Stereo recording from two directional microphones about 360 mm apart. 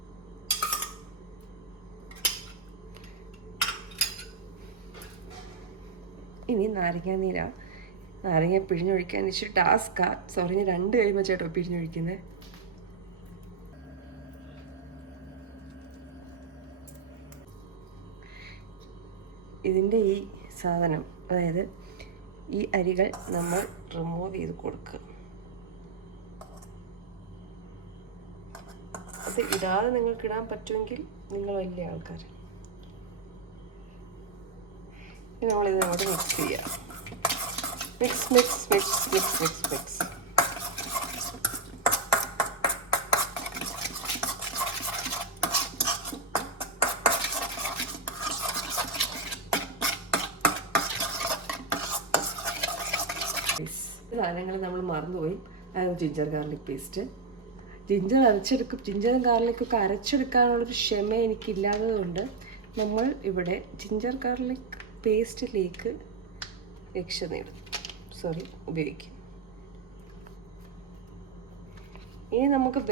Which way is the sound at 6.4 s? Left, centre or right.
Right.